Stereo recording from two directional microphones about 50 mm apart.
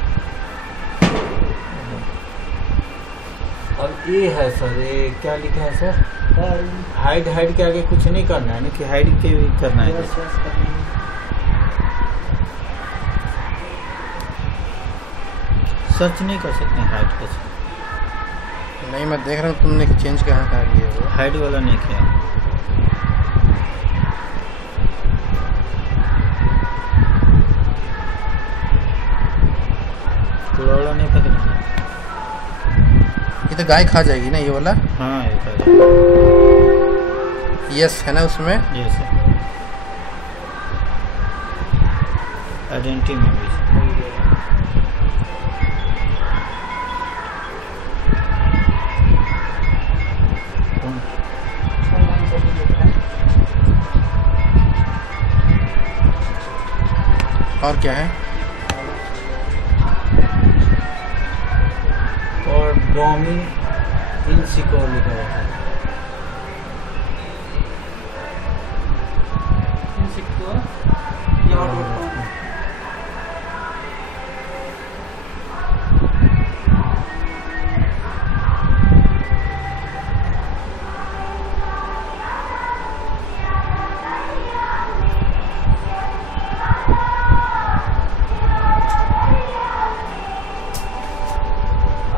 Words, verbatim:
और ये है सर, ये क्या लिखा है सर? हाइड हाइड के आगे कुछ नहीं करना है ना, कि हाइड के भी करना है? सर्च नहीं कर सकते हाइड के? नहीं, मैं देख रहा हूँ तुमने चेंज कहाँ कहाँ किया है? हाइड वाला नहीं किया। वाला नहीं था। ये तो गाय खा जाएगी ना ये वाला? हाँ ये खा जाएगी। यस है ना उसमें? यस है। आइडेंटिटी में भी और क्या है? और डोमिन इन सिक्योर लिखा हुआ है। इनसिक्योर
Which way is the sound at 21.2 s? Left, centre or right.
Centre.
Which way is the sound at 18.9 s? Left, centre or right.
Centre.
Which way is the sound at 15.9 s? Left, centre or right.
Right.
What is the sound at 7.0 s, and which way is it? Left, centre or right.
A man's voice, right.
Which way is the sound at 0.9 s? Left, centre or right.
Right.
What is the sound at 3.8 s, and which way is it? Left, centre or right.
Speech, right.